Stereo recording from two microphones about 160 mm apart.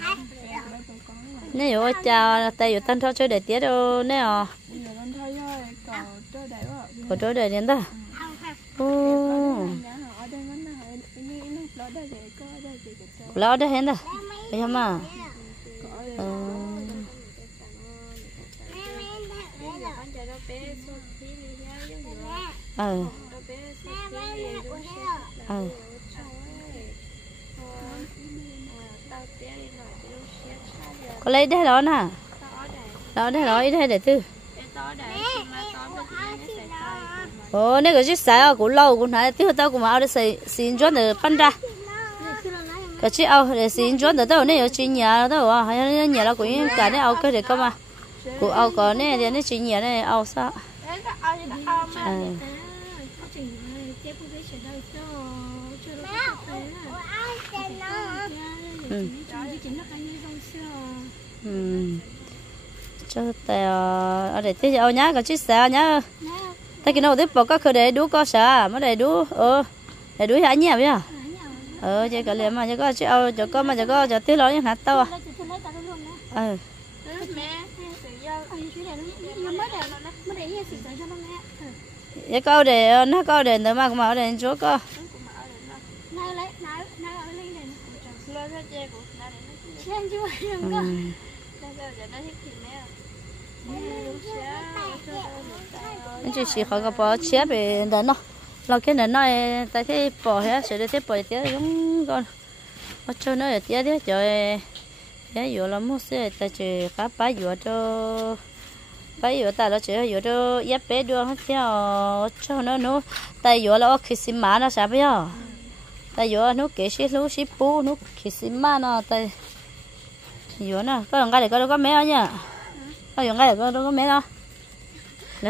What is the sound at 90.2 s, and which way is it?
Speech, 5° left (ahead or behind).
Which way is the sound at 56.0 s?
Centre (ahead or behind).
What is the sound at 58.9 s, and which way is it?
Speech, 5° left (ahead or behind).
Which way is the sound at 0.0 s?
5° right (ahead or behind).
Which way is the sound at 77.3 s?
5° right (ahead or behind).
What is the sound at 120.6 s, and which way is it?
Speech, 10° left (ahead or behind).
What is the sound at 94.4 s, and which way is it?
Speech, 10° right (ahead or behind).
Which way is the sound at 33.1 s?
Centre (ahead or behind).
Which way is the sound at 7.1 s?
5° left (ahead or behind).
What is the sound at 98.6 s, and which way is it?
Speech, 10° left (ahead or behind).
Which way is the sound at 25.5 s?
5° left (ahead or behind).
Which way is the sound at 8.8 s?
10° left (ahead or behind).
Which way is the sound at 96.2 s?
10° left (ahead or behind).